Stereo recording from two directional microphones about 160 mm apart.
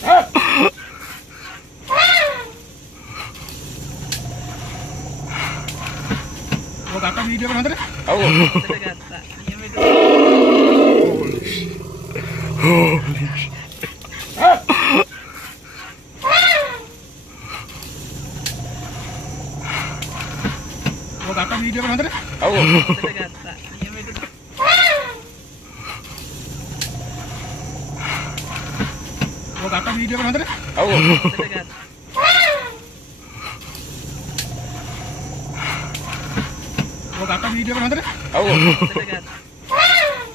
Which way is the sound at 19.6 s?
15° right (ahead or behind).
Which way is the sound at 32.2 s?
25° right (ahead or behind).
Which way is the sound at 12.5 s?
15° right (ahead or behind).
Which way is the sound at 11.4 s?
25° right (ahead or behind).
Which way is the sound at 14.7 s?
20° right (ahead or behind).